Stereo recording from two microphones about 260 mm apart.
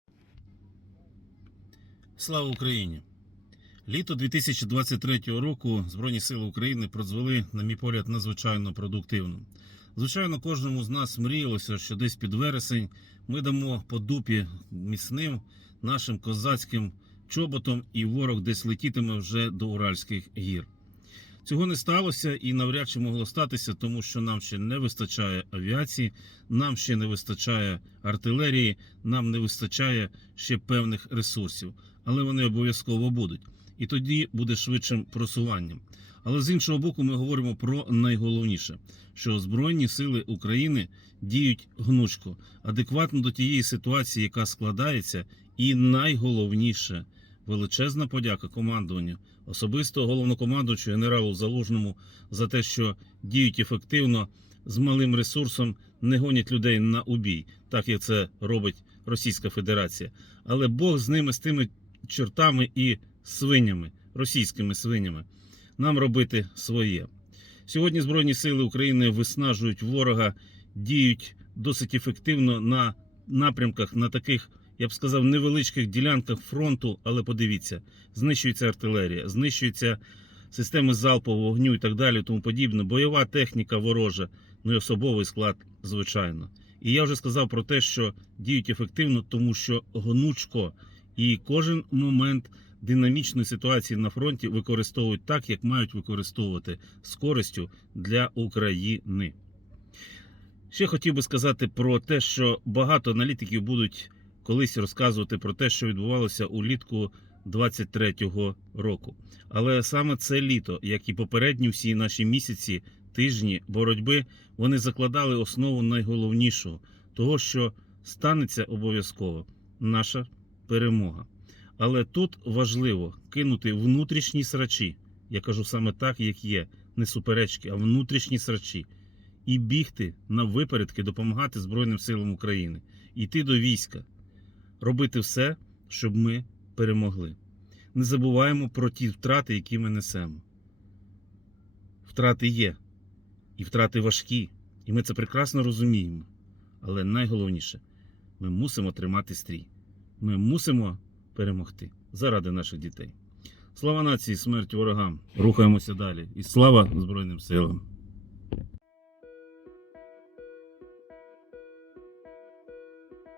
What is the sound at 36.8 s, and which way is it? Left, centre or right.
Speech, right.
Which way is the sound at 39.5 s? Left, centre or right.
Right.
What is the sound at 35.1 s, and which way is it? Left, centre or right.
Speech, right.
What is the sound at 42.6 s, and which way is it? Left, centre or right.
Speech, right.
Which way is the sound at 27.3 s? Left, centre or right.
Right.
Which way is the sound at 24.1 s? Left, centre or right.
Right.